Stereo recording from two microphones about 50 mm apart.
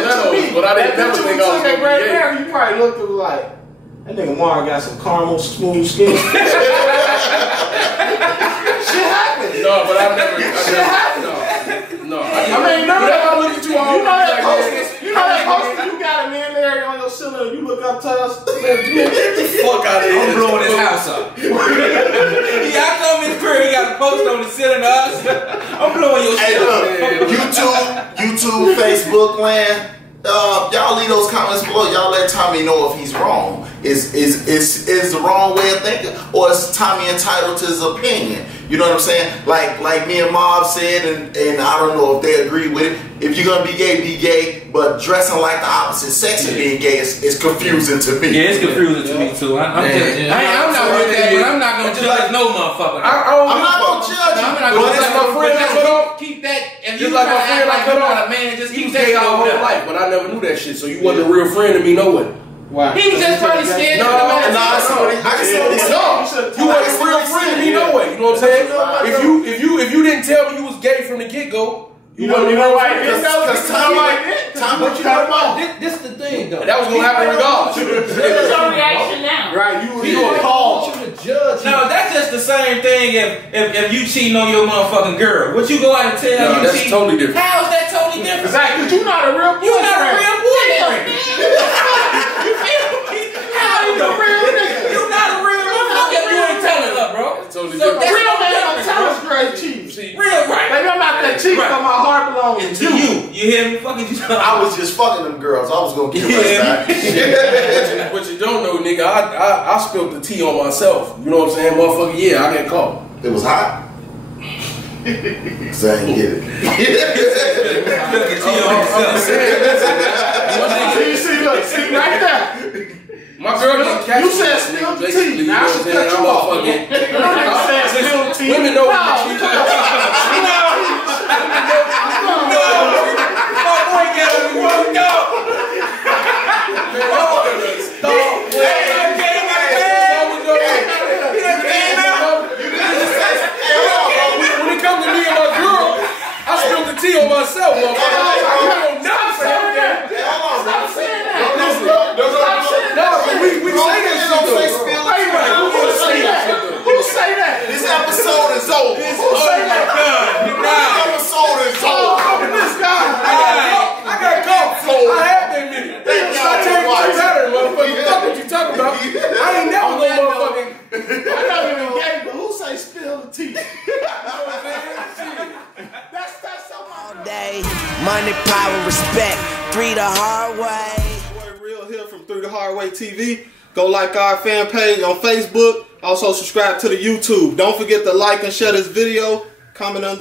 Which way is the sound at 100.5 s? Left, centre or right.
Centre.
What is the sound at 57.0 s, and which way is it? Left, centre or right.
Speech, centre.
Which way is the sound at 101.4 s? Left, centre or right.
Left.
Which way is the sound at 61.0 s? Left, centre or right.
Centre.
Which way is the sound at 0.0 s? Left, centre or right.
Centre.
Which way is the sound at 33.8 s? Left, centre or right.
Centre.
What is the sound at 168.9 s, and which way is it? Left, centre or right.
Chuckle, left.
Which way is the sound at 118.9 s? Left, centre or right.
Centre.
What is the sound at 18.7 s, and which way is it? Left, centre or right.
Speech, centre.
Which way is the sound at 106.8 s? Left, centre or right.
Centre.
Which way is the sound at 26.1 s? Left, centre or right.
Centre.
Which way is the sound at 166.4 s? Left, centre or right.
Centre.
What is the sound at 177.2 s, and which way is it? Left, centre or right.
Music, centre.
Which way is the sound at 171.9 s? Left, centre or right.
Left.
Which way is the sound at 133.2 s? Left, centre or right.
Centre.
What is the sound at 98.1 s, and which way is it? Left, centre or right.
Speech, centre.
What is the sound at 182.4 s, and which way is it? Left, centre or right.
Speech, centre.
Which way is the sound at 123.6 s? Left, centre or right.
Centre.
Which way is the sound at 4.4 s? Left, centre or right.
Centre.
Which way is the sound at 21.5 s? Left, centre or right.
Centre.